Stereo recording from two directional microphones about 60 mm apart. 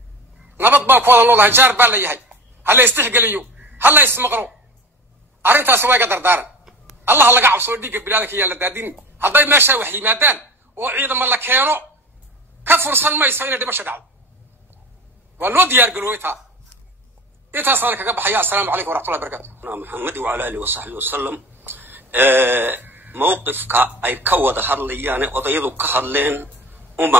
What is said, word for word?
nabad baan ku wada noolahay jaar baa la yahay hal istixgaliyo hal ismaqro arintaas way ka dardaaran allah laga cabsoo dhiga bilaadka yaa la daadin haday meesha wax yimaadaan oo ciidamo la keeno ka fursan mayso inay dhimasho dhacdo waa loo diyaar galooy taa inta saar kaga baxaya assalaamu alaykum wa rahmatullahi wa barakatuh محمد وعلى اله وصحبه وسلم موقفك ay ka wada hadlayaan odayadu ka hadleen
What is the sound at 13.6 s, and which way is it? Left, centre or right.
Speech, right.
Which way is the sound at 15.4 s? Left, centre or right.
Right.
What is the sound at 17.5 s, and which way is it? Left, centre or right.
Speech, right.